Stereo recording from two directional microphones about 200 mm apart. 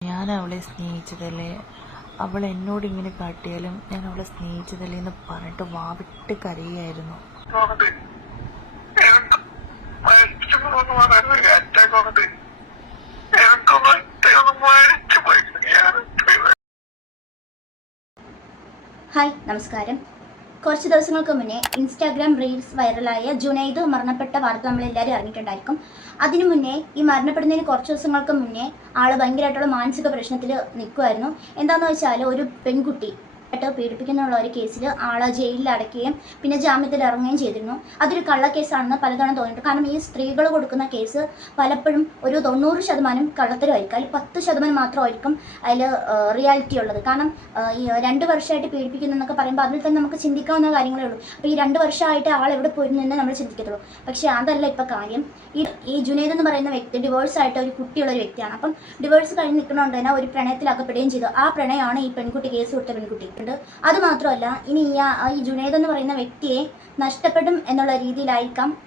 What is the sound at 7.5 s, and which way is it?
A man's voice, 30° left (ahead or behind).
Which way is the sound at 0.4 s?
10° left (ahead or behind).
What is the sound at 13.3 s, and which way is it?
Telephone, 35° left (ahead or behind).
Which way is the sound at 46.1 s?
10° right (ahead or behind).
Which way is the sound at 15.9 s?
35° left (ahead or behind).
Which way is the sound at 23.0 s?
5° right (ahead or behind).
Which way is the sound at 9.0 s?
40° left (ahead or behind).